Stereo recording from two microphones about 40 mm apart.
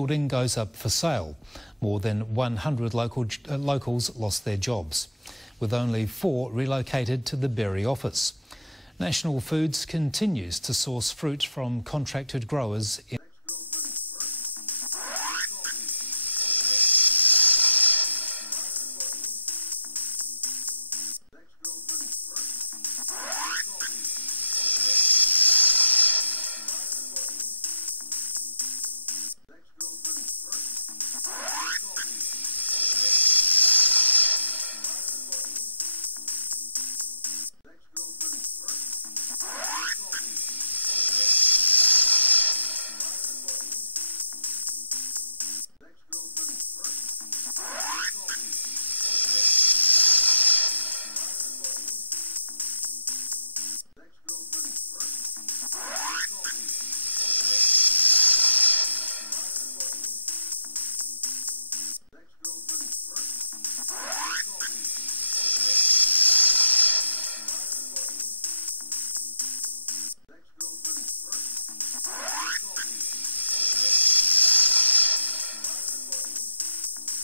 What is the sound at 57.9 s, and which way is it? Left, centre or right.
Music, left.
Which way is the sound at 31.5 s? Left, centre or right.
Left.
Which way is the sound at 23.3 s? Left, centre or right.
Left.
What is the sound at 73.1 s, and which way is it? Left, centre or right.
Music, left.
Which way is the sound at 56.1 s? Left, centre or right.
Left.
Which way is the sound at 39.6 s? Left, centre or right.
Left.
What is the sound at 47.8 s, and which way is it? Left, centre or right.
Music, left.